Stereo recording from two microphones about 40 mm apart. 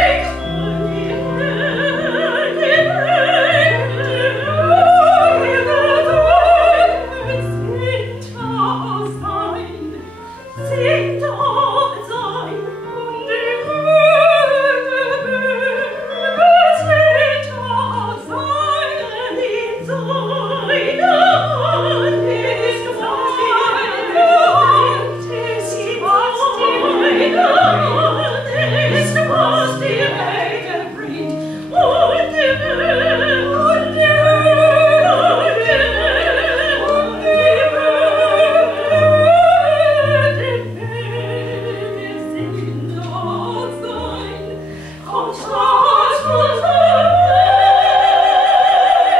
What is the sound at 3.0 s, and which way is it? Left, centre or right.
Opera, centre.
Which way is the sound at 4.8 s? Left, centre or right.
Centre.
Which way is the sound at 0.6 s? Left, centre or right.
Centre.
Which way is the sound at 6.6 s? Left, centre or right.
Right.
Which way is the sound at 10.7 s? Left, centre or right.
Centre.